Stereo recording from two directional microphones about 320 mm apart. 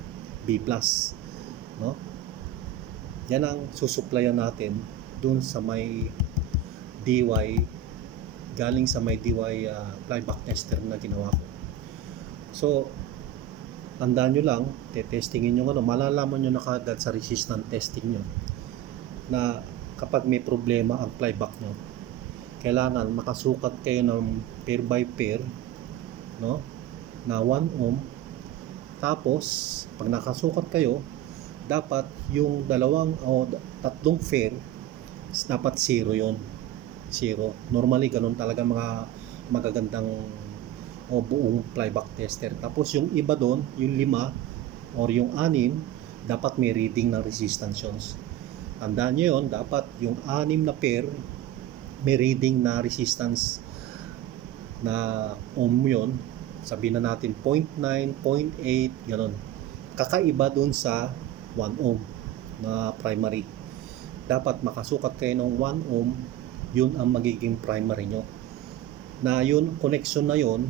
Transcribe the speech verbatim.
B plus, no? Yan ang susuplayan natin dun sa may D Y, galing sa may D Y uh, flyback tester na ginawa ko. So tandaan nyo lang, te-testingin nyo, ano, malalaman nyo na kagad sa resistance testing nyo na kapag may problema ang flyback nyo, kailangan makasukat kayo ng pair by pair, no, na one ohm. Tapos pag nakasukat kayo, dapat yung dalawang o tatlong pair dapat zero yon, zero. Normally ganun talaga mga magagandang o buong flyback tester. Tapos yung iba doon, yung lima or yung anim, dapat may reading ng resistance yun. Tandaan nyo yun, dapat yung anim na pair may reading na resistance na ohm yun. Sabihin na natin zero point nine, zero point eight, gano'n. Kakaiba doon sa one ohm na primary. Dapat makasukat kayo ng one ohm, yun ang magiging primary nyo. Na yun, connection na yun,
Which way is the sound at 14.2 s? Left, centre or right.
Centre.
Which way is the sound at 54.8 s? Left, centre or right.
Centre.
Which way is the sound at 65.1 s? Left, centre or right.
Centre.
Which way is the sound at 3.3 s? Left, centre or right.
Right.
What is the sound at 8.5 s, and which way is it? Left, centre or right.
Speech, centre.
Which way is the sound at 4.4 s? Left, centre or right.
Centre.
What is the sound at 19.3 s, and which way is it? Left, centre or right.
Speech, centre.